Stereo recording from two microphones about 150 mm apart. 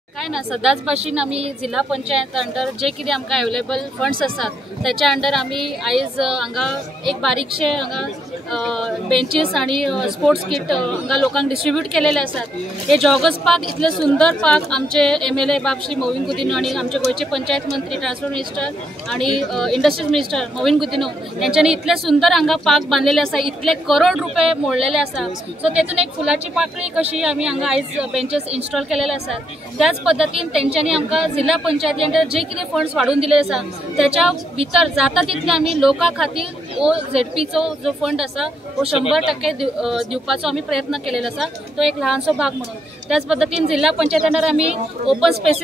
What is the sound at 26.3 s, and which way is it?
A woman's voice, 5° right (ahead or behind).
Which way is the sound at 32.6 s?
5° right (ahead or behind).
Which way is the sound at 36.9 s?
40° right (ahead or behind).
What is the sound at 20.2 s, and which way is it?
Speech, 5° left (ahead or behind).